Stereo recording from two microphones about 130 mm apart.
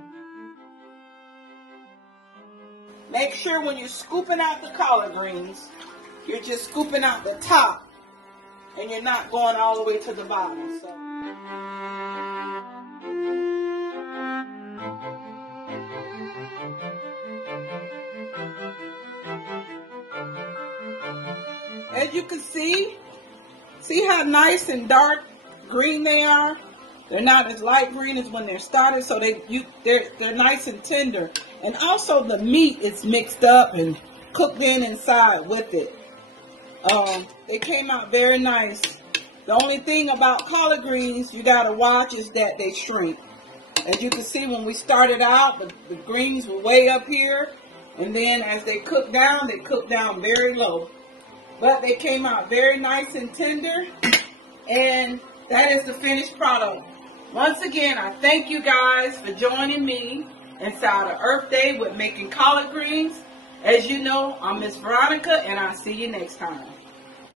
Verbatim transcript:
Make sure when you're scooping out the collard greens, you're just scooping out the top and you're not going all the way to the bottom. So. As you can see, see how nice and dark green they are? They're not as light green as when they're started, so they you they're they're nice and tender. And also the meat is mixed up and cooked in inside with it. Um, they came out very nice. The only thing about collard greens you gotta watch is that they shrink. As you can see, when we started out, the, the greens were way up here, and then as they cook down, they cook down very low. But they came out very nice and tender, and that is the finished product. Once again, I thank you guys for joining me inside of Earth Day with making collard greens. As you know, I'm Miss Veronica, and I'll see you next time.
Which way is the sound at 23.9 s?
55° left (ahead or behind).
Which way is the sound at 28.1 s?
50° left (ahead or behind).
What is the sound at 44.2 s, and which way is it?
Speech, 80° left.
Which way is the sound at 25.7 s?
55° left (ahead or behind).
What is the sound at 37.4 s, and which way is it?
Speech, 55° left (ahead or behind).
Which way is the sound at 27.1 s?
40° left (ahead or behind).